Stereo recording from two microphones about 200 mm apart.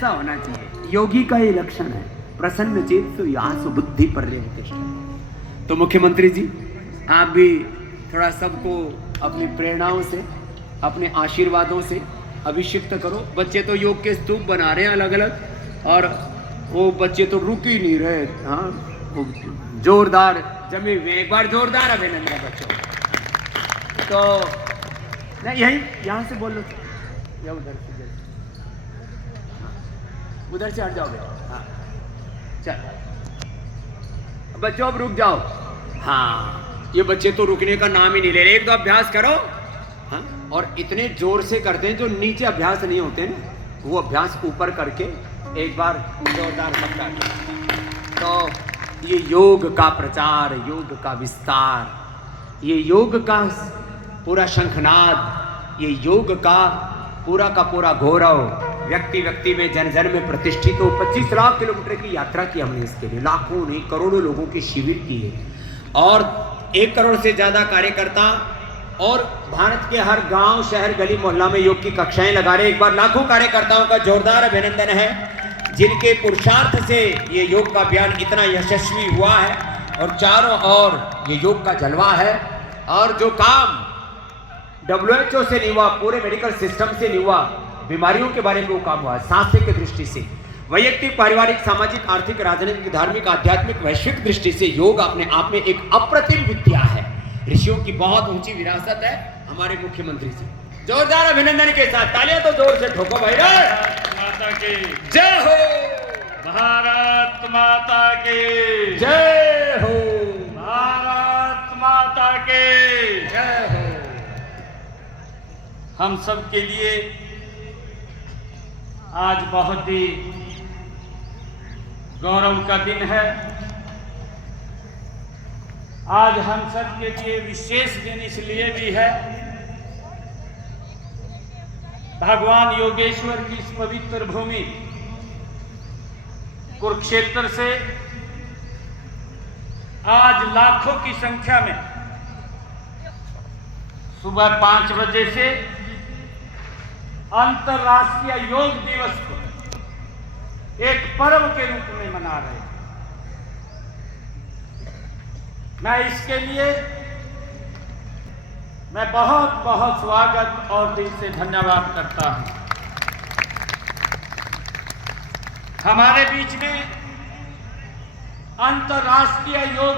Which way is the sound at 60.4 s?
15° left (ahead or behind).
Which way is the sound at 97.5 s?
40° right (ahead or behind).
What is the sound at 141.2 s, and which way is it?
A man's voice, 40° left (ahead or behind).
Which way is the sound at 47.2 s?
25° right (ahead or behind).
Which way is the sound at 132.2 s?
45° right (ahead or behind).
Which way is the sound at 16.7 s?
35° right (ahead or behind).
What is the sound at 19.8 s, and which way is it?
A man's voice, 15° left (ahead or behind).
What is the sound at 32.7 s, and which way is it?
A man's voice, 15° left (ahead or behind).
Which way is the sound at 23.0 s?
35° left (ahead or behind).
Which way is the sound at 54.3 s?
35° left (ahead or behind).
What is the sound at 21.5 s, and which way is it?
A man's voice, 25° left (ahead or behind).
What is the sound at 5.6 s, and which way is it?
A man's voice, 35° right (ahead or behind).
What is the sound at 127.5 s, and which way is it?
A man's voice, 35° right (ahead or behind).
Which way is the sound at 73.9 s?
40° left (ahead or behind).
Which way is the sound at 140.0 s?
55° left (ahead or behind).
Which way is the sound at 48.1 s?
20° right (ahead or behind).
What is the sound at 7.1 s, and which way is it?
A man's voice, 55° right (ahead or behind).